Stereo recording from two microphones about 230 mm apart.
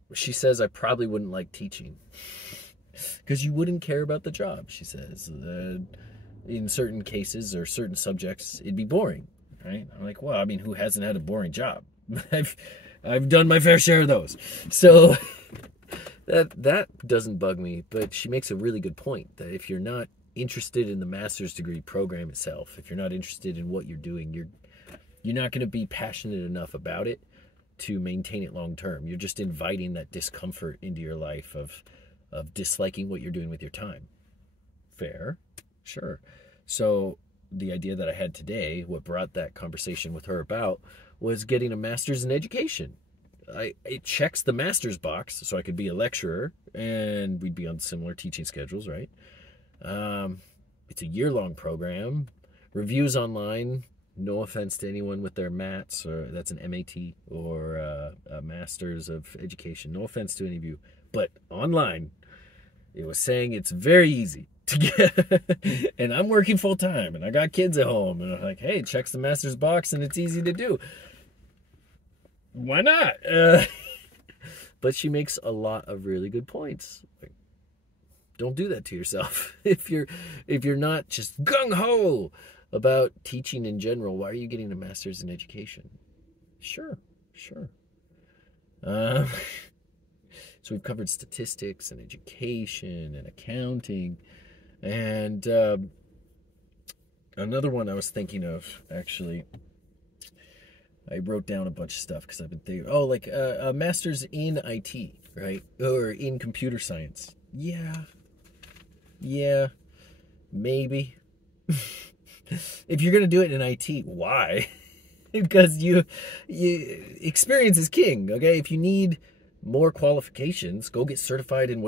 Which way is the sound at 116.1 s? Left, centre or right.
Centre.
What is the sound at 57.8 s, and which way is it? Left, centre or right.
Speech, centre.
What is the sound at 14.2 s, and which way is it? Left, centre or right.
Speech, centre.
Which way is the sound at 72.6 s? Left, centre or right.
Centre.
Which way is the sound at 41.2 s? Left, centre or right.
Centre.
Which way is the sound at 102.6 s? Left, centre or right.
Centre.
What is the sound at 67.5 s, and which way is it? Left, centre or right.
Speech, centre.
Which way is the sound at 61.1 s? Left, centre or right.
Centre.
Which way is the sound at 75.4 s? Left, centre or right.
Centre.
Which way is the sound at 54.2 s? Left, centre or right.
Centre.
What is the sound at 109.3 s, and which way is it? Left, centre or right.
Speech, centre.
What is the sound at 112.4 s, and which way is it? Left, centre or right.
Speech, centre.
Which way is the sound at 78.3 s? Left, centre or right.
Centre.